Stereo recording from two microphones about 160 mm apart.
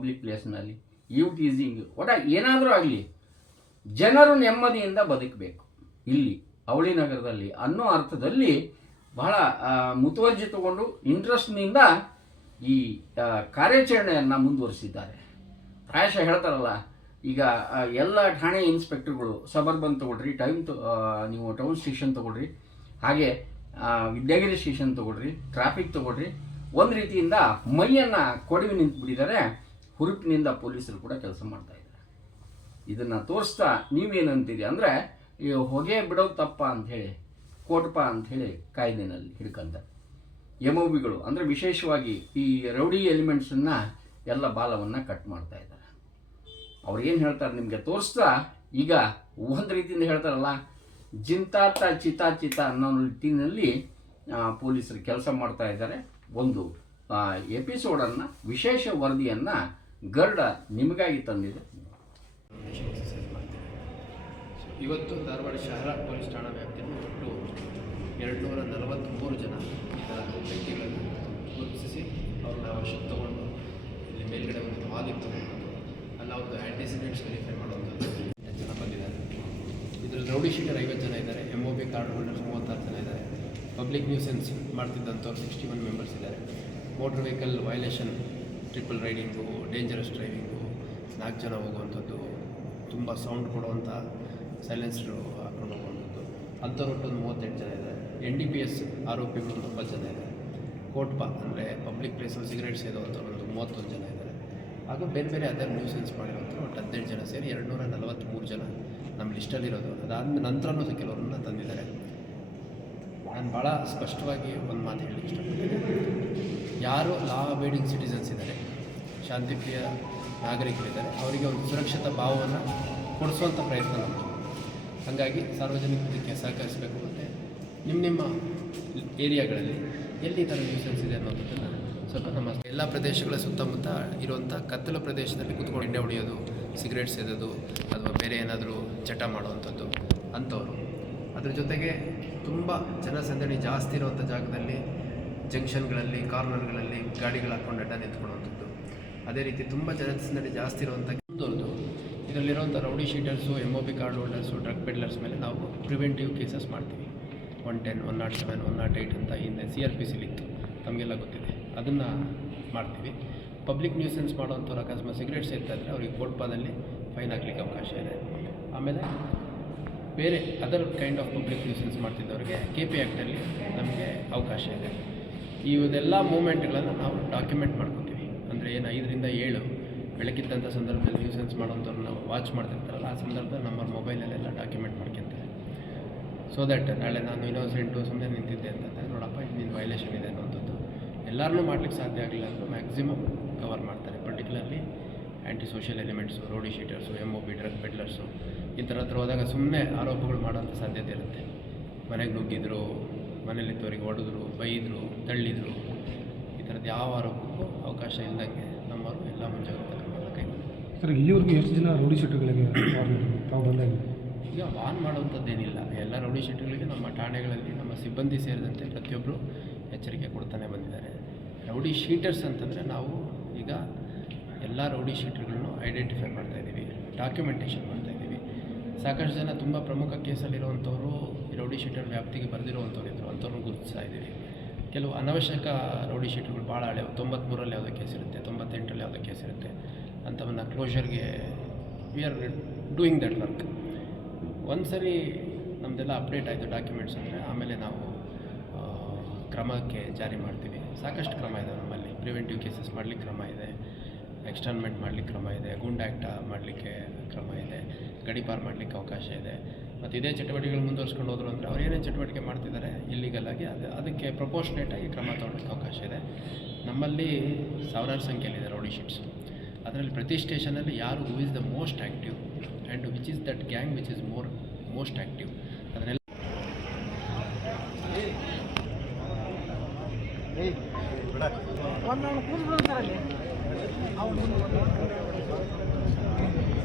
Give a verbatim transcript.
Public ಪ್ಲೇಸ್ನಲ್ಲಿ ಈವ್ teasing ಒಟ ಏನಾದರೂ ಆಗಲಿ ಜನರು ನೆಮ್ಮದಿಯಿಂದ ಬದುಕಬೇಕು ಇಲ್ಲಿ ಅವಳಿ ನಗರದಲ್ಲಿ ಅನ್ನೋ ಅರ್ಥದಲ್ಲಿ ಬಹಳ ಮುತುವರ್ಜಿ ತಗೊಂಡು ಇಂಟ್ರೆಸ್ಟ್ನಿಂದ ಈ ಕಾರ್ಯಾಚರಣೆಯನ್ನು ಮುಂದುವರಿಸಿದ್ದಾರೆ. ಪ್ರಾಯಶಃ ಹೇಳ್ತಾರಲ್ಲ, ಈಗ ಎಲ್ಲ ಠಾಣೆ ಇನ್ಸ್ಪೆಕ್ಟರ್ಗಳು ಸಬರ್ಬನ್ ತೊಗೊಳ್ರಿ, ಟೈಮ್ ನೀವು ಟೌನ್ ಸ್ಟೇಷನ್ ತೊಗೊಳ್ರಿ, ಹಾಗೆ ವಿದ್ಯಾಗಿರಿ ಸ್ಟೇಷನ್ ತೊಗೊಳ್ರಿ, ಟ್ರಾಫಿಕ್ ತೊಗೊಳ್ರಿ, ಒಂದು ರೀತಿಯಿಂದ ಮೈಯನ್ನು ಕೊಡವಿ ನಿಂತುಬಿಟ್ಟಿದ್ದಾರೆ. ಹುರುಪಿನಿಂದ ಪೊಲೀಸರು ಕೂಡ ಕೆಲಸ ಮಾಡ್ತಾ ಇದ್ದಾರೆ. ಇದನ್ನು ತೋರಿಸ್ತಾ ನೀವೇನಂತೀರಿ ಅಂದರೆ, ಈ ಹೊಗೆ ಬಿಡೋದು ತಪ್ಪ ಅಂಥೇಳಿ ಕೋಟಪ ಅಂಥೇಳಿ ಕಾಯ್ದೆನಲ್ಲಿ ಹಿಡ್ಕೊಂತಾರೆ. ಎಮ್ ಒ ಬಿಗಳು ಅಂದರೆ ವಿಶೇಷವಾಗಿ ಈ ರೌಡಿ ಎಲಿಮೆಂಟ್ಸನ್ನು ಎಲ್ಲ ಬಾಲವನ್ನು ಕಟ್ ಮಾಡ್ತಾ ಇದ್ದಾರೆ. ಅವ್ರಿಗೇನು ಹೇಳ್ತಾರೆ ನಿಮಗೆ ತೋರಿಸ್ತಾ, ಈಗ ಒಂದು ರೀತಿಯಿಂದ ಹೇಳ್ತಾರಲ್ಲ, ಜಿಂತಾತ ಚಿತಾ ಚಿತ ಅನ್ನೋ ನಿಟ್ಟಿನಲ್ಲಿ ಪೊಲೀಸರು ಕೆಲಸ ಮಾಡ್ತಾ ಇದ್ದಾರೆ. ಒಂದು ಎಪಿಸೋಡನ್ನು, ವಿಶೇಷ ವರದಿಯನ್ನು ಗರುಡ ನಿಮಗಾಗಿ ತಂದಿದೆ. ಇವತ್ತು ಧಾರವಾಡ ಶಹರ ಪೊಲೀಸ್ ಠಾಣಾ ವ್ಯಾಪ್ತಿಯಲ್ಲಿ ಒಟ್ಟು ಎರಡು ನೂರ ನಲವತ್ತ್ಮೂರು ಜನ ವ್ಯಕ್ತಿಗಳನ್ನು ಗುರುತಿಸಿ ಅವ್ರನ್ನ ವಶಕ್ಕೆ ತಗೊಂಡು ಇಲ್ಲಿ ಮೇಲ್ಗಡೆ ಒಂದು ಹಾಲ್ ಇತ್ತು, ಅಲ್ಲಿ ಅವ್ರದ್ದು ಆ್ಯಂಟಿಸಿಡೆಂಟ್ಸ್ ವೆರಿಫೈ ಮಾಡುವಂಥದ್ದು ಎಂಟು ಜನ ಬಂದಿದ್ದಾರೆ. ಇದರಲ್ಲಿ ರೌಡಿ ಶೀಟರ್ ಐವತ್ತು ಜನ ಇದ್ದಾರೆ, M O B card holders ಮೂವತ್ತಾರು ಜನ ಇದ್ದಾರೆ, public nuisance ಮಾಡ್ತಿದ್ದಂಥವ್ರು sixty one members ಇದ್ದಾರೆ, motor vehicle violation, triple riding, dangerous driving, ನಾಲ್ಕು ಜನ ಹೋಗುವಂಥದ್ದು, ತುಂಬ ಸೌಂಡ್ ಕೊಡುವಂಥ ಸೈಲೆನ್ಸರು ಹಾಕೊಂಡು ಹೋಗುವಂಥದ್ದು, ಅಂಥವ್ರೊಟ್ಟೊಂದು ಮೂವತ್ತೆಂಟು ಜನ ಇದ್ದಾರೆ. ಎನ್ ಡಿ ಪಿ ಎಸ್ ಆರೋಪಿಗಳು ತುಂಬ ಜನ ಇದ್ದಾರೆ. ಕೋಟ್ಪ ಅಂದರೆ ಪಬ್ಲಿಕ್ ಪ್ಲೇಸಲ್ಲಿ ಸಿಗರೇಟ್ ಸೇದುವಂಥ ಒಂದು ಮೂವತ್ತೊಂದು ಜನ ಇದ್ದಾರೆ. ಹಾಗೂ ಬೇರೆ ಬೇರೆ ಅದರ್ ನ್ಯೂಸೆನ್ಸ್ ಮಾಡಿರುವಂಥ ಒಟ್ಟು ಹದಿನೆಂಟು ಜನ ಸೇರಿ ಎರಡು ನೂರ ನಲವತ್ತ್ಮೂರು ಜನ ನಮ್ಮ ಲಿಸ್ಟಲ್ಲಿರೋದು. ಅದಾದ ನಂತರನೂ ಕೆಲವರನ್ನ ತಂದಿದ್ದಾರೆ. ನಾನು ಭಾಳ ಸ್ಪಷ್ಟವಾಗಿ ಒಂದು ಮಾತು ಹೇಳಲಿಕ್ಕೆ ಇಷ್ಟಪಡ್ತೀನಿ. ಯಾರು ಲಾ ಅಬೈಡಿಂಗ್ ಸಿಟಿಸನ್ಸ್ ಇದ್ದಾರೆ, ಶಾಂತಿಪ್ರಿಯ ನಾಗರಿಕರಿದ್ದಾರೆ, ಅವರಿಗೆ ಒಂದು ಸುರಕ್ಷತಾ ಭಾವವನ್ನು ಕೊಡಿಸುವಂಥ ಪ್ರಯತ್ನ ನಮ್ಮದು. ಹಾಗಾಗಿ ಸಾರ್ವಜನಿಕರು ಇದಕ್ಕೆ ಸಹಕರಿಸಬೇಕು. ಮತ್ತು ನಿಮ್ಮ ನಿಮ್ಮ ಏರಿಯಾಗಳಲ್ಲಿ ಎಲ್ಲಿ ಥರ ನ್ಯೂಸೆನ್ಸ್ ಇದೆ ಅನ್ನೋದನ್ನು ಸ್ವಲ್ಪ ನಮ್ಮ ಎಲ್ಲ ಪ್ರದೇಶಗಳ ಸುತ್ತಮುತ್ತ ಇರುವಂಥ ಕತ್ತಲ ಪ್ರದೇಶದಲ್ಲಿ ಕೂತ್ಕೊಂಡು ಎಣ್ಣೆ ಹೊಡೆಯೋದು, ಸಿಗರೇಟ್ ಸೇದೋದು ಅಥವಾ ಬೇರೆ ಏನಾದರೂ ಚಟ ಮಾಡುವಂಥದ್ದು ಅಂಥವ್ರು. ಅದ್ರ ಜೊತೆಗೆ ತುಂಬ ಜನಸಂದಣಿ ಜಾಸ್ತಿ ಇರುವಂಥ ಜಾಗದಲ್ಲಿ ಜಂಕ್ಷನ್ಗಳಲ್ಲಿ, ಕಾರ್ನರ್ಗಳಲ್ಲಿ ಗಾಡಿಗಳು ಹಾಕ್ಕೊಂಡು ಅಡ್ಡ ನಿಂತ್ಕೊಳ್ಳುವಂಥದ್ದು. ಅದೇ ರೀತಿ ತುಂಬ ಜನಸಂದಣಿ ಜಾಸ್ತಿ ಇರುವಂಥ ಮುಂದುವರೆದು ಇದರಲ್ಲಿರುವಂಥ rowdy sheeters, M O B card holders, drug peddlers ಮೇಲೆ ನಾವು ಪ್ರಿವೆಂಟಿವ್ ಕೇಸಸ್ ಮಾಡ್ತೀವಿ. One ten one not seven one not eight ಅಂತ ಹಿಂದೆ ಸಿ ಆರ್ ಪಿ ಸಿಲಿತ್ತು, ತಮಗೆಲ್ಲ ಗೊತ್ತಿದೆ, ಅದನ್ನು ಮಾಡ್ತೀವಿ. ಪಬ್ಲಿಕ್ ನ್ಯೂಸೆನ್ಸ್ ಮಾಡುವಂಥವ್ರು ಅಕಸ್ಮಾತ್ ಸಿಗರೇಟ್ ಸೇರ್ತಾ ಇದ್ದರೆ ಅವರಿಗೆ ಕೋಟ್ಪಾದಲ್ಲಿ ಫೈನ್ ಹಾಕ್ಲಿಕ್ಕೆ ಅವಕಾಶ ಇದೆ. ಆಮೇಲೆ ಬೇರೆ other kind of public nuisance ಮಾಡ್ತಿದ್ದವರಿಗೆ K P ಆ್ಯಕ್ಟಲ್ಲಿ ನಮಗೆ ಅವಕಾಶ ಇದೆ. ಇವೆಲ್ಲ ಮೂಮೆಂಟ್ಗಳನ್ನು ನಾವು ಡಾಕ್ಯುಮೆಂಟ್ ಮಾಡ್ಕೊತೀವಿ. ಅಂದರೆ ಏನು ಐದರಿಂದ ಏಳು ಬೆಳಕಿದ್ದಂಥ ಸಂದರ್ಭದಲ್ಲಿ ನ್ಯೂಸೆನ್ಸ್ ಮಾಡೋಂಥವ್ರು ನಾವು ವಾಚ್ ಮಾಡ್ತಿರ್ತಾರಲ್ಲ, ಆ ಸಂದರ್ಭದಲ್ಲಿ ನಮ್ಮ ಮೊಬೈಲಲ್ಲೆಲ್ಲ ಡಾಕ್ಯುಮೆಂಟ್ ಮಾಡ್ಕೊತಾರೆ. ಸೊ ದ್ಯಾಟ್ ನಾಳೆ ನಾನು ಇನ್ನೋಸೆಂಟು ಸುಮ್ಮನೆ ನಿಂತಿದ್ದೆ ಅಂತಂದರೆ ನೋಡಪ್ಪ ಇದು ನಿನ್ನ ವೈಲೇಷನ್ ಇದೆ ಅನ್ನೋಂಥದ್ದು ಎಲ್ಲರನ್ನೂ ಮಾಡ್ಲಿಕ್ಕೆ ಸಾಧ್ಯ ಆಗಲಿಲ್ಲ ಅಂದರೆ ಮ್ಯಾಕ್ಸಿಮಮ್ ಕವರ್ ಮಾಡ್ತಾರೆ. ಪರ್ಟಿಕ್ಯುಲರ್ಲಿ ಆ್ಯಂಟಿ ಸೋಷಿಯಲ್ ಎಲಿಮೆಂಟ್ಸು, ರೋಡಿ sheeters, M O B, drug ಪೆಡ್ಲರ್ಸು ಈ ಥರ ಹತ್ರ ಹೋದಾಗ ಸುಮ್ಮನೆ ಆರೋಪಗಳು ಮಾಡೋಂಥ ಸಾಧ್ಯತೆ ಇರುತ್ತೆ. ಮನೆಗೆ ನುಗ್ಗಿದ್ರು, ಮನೇಲಿದ್ದವರಿಗೆ ಹೊಡೆದ್ರು, ಬೈದರು, ತಳ್ಳಿದರು, ಈ ಥರದ್ದು ಯಾವ ಆರೋಪಕ್ಕೂ ಅವಕಾಶ ಇಲ್ಲದಂಗೆ ನಮ್ಮವರು ಎಲ್ಲ ಮುಂಜಾಗ್ರತೆ ಸರ್. ಇಲ್ಲಿವರೆಗೂ ಎಷ್ಟು ಜನ ರೌಡಿ ಶೀಟರ್ಗಳಿಗೆ ತಾವು ಬಂದಾಗ ಈಗ ವಾನ್ ಮಾಡುವಂಥದ್ದೇನಿಲ್ಲ. ಎಲ್ಲ ರೌಡಿ ಶೀಟರ್ಗಳಿಗೆ ನಮ್ಮ ಠಾಣೆಗಳಲ್ಲಿ ನಮ್ಮ ಸಿಬ್ಬಂದಿ ಸೇರಿದಂತೆ ಪ್ರತಿಯೊಬ್ಬರು ಎಚ್ಚರಿಕೆ ಕೊಡ್ತಾನೆ ಬಂದಿದ್ದಾರೆ. ರೌಡಿ ಶೀಟರ್ಸ್ ಅಂತಂದರೆ ನಾವು ಈಗ ಎಲ್ಲ ರೌಡಿ ಶೀಟರ್ಗಳನ್ನು ಐಡೆಂಟಿಫೈ ಮಾಡ್ತಾಯಿದ್ದೀವಿ, ಡಾಕ್ಯುಮೆಂಟೇಷನ್ ಮಾಡ್ತಾಯಿದ್ದೀವಿ. ಸಾಕಷ್ಟು ಜನ ತುಂಬ ಪ್ರಮುಖ ಕೇಸಲ್ಲಿರುವಂಥವರು ರೌಡಿ ಶೀಟರ್ ವ್ಯಾಪ್ತಿಗೆ ಬರೆದಿರುವಂಥವ್ರು ಇದ್ದರು, ಅಂಥವ್ರನ್ನ ಗುರುತಿಸ್ತಾ ಇದ್ದೀವಿ. ಕೆಲವು ಅನವಶ್ಯಕ ರೌಡಿ ಶೀಟರ್ಗಳು ಭಾಳ ಹಳೆ, ತೊಂಬತ್ತ್ಮೂರಲ್ಲಿ ಯಾವುದೋ ಕೇಸ್ ಇರುತ್ತೆ, ತೊಂಬತ್ತೆಂಟರಲ್ಲಿ ಯಾವುದೋ ಕೇಸ್ ಇರುತ್ತೆ, ಅಂಥವನ್ನ ಕ್ಲೋಷರ್ಗೆ we are doing that work. ಒಂದು ಸರಿ ನಮ್ಮದೆಲ್ಲ ಅಪ್ಡೇಟ್ ಆಯಿತು ಡಾಕ್ಯುಮೆಂಟ್ಸ್ ಅಂದರೆ ಆಮೇಲೆ ನಾವು ಕ್ರಮಕ್ಕೆ ಜಾರಿ ಮಾಡ್ತೀವಿ. ಸಾಕಷ್ಟು ಕ್ರಮ ಇದೆ ನಮ್ಮಲ್ಲಿ. ಪ್ರಿವೆಂಟಿವ್ ಕೇಸಸ್ ಮಾಡಲಿಕ್ಕೆ ಕ್ರಮ ಇದೆ, ಎಕ್ಸ್ಟರ್ನ್ಮೆಂಟ್ ಮಾಡಲಿಕ್ಕೆ ಕ್ರಮ ಇದೆ, ಗೂಂಡಾ ಆ್ಯಕ್ಟ ಮಾಡಲಿಕ್ಕೆ ಕ್ರಮ ಇದೆ, ಗಡೀಪಾರು ಮಾಡಲಿಕ್ಕೆ ಅವಕಾಶ ಇದೆ. ಮತ್ತು ಇದೇ ಚಟುವಟಿಕೆಗಳು ಮುಂದುವರ್ಸ್ಕೊಂಡು ಹೋದ್ರು ಅಂದರೆ ಅವ್ರು ಏನೇನು ಚಟುವಟಿಕೆ ಮಾಡ್ತಿದ್ದಾರೆ ಇಲ್ಲಿಗಲಾಗಿ ಅದು ಅದಕ್ಕೆ ಪ್ರಪೋರ್ಷನೇಟಾಗಿ ಕ್ರಮ ತೊಗೊಳ್ಳೋಕ್ಕೆ ಅವಕಾಶ ಇದೆ. ನಮ್ಮಲ್ಲಿ ಸಾವಿರಾರು ಸಂಖ್ಯೆಯಲ್ಲಿದೆ ರೌಡಿ ಶೀಟ್ಸ್. ಅದರಲ್ಲಿ ಪ್ರತಿ ಸ್ಟೇಷನಲ್ಲಿ ಯಾರು who is the most active and which is that gang which is more most active ಅದನ್ನೆಲ್ಲ ಒಂದು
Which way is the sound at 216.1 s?
15° right (ahead or behind).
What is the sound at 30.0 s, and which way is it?
Speech, 10° left (ahead or behind).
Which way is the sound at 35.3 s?
10° left (ahead or behind).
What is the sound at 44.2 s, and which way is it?
Speech, 10° left (ahead or behind).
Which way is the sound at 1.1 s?
10° left (ahead or behind).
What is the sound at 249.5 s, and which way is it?
A man's voice, 5° right (ahead or behind).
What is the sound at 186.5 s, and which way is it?
A man's voice, 10° right (ahead or behind).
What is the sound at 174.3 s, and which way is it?
A man's voice, 10° right (ahead or behind).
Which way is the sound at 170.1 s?
10° right (ahead or behind).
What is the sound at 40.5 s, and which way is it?
Speech, 15° left (ahead or behind).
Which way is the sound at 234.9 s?
10° right (ahead or behind).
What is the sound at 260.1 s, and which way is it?
A man's voice, 10° right (ahead or behind).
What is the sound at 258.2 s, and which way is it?
A man's voice, 5° right (ahead or behind).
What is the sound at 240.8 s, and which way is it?
A man's voice, 10° right (ahead or behind).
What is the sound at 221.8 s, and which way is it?
A man's voice, 5° right (ahead or behind).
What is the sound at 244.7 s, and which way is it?
A man's voice, 10° right (ahead or behind).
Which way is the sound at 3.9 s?
10° left (ahead or behind).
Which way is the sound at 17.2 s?
10° left (ahead or behind).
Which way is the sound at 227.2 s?
5° right (ahead or behind).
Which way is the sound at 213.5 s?
60° right (ahead or behind).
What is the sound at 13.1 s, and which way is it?
Speech, 10° left (ahead or behind).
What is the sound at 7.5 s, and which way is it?
Speech, 10° left (ahead or behind).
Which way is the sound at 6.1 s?
10° left (ahead or behind).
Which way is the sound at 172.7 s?
5° right (ahead or behind).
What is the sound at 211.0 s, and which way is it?
A man's voice, 70° right (ahead or behind).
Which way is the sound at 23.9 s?
10° left (ahead or behind).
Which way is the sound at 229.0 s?
10° right (ahead or behind).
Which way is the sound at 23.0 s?
10° left (ahead or behind).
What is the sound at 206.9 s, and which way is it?
A man's voice, 5° right (ahead or behind).